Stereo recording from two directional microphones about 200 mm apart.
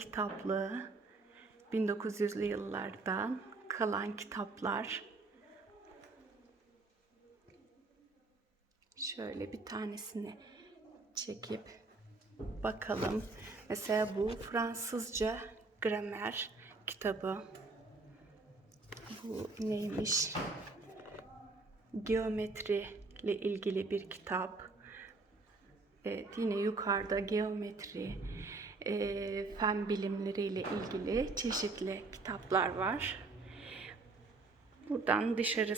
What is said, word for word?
kitaplığı. bin dokuz yüzlü yıllardan kalan kitaplar. Şöyle bir tanesini çekip bakalım. Mesela bu Fransızca gramer kitabı. Bu neymiş? Geometri ile ilgili bir kitap. Evet, yine yukarıda geometri, e, fen bilimleri ile ilgili çeşitli kitaplar var. Buradan dışarı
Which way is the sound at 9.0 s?
15° right (ahead or behind).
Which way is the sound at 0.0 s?
15° right (ahead or behind).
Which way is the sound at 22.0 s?
15° right (ahead or behind).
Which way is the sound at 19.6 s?
15° right (ahead or behind).